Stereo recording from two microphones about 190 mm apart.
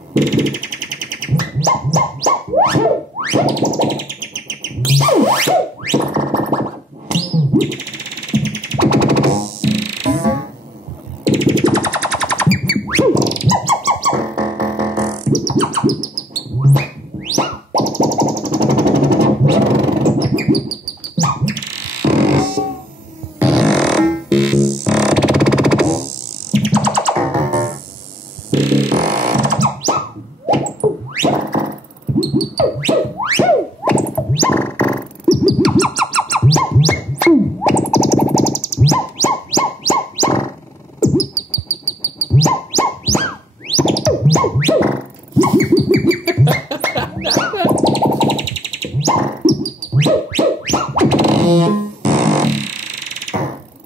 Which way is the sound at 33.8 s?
10° left (ahead or behind).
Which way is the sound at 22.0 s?
55° right (ahead or behind).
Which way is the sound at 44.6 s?
10° right (ahead or behind).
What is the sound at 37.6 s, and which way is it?
Music, 15° left (ahead or behind).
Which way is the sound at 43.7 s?
Centre (ahead or behind).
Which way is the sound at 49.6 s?
40° right (ahead or behind).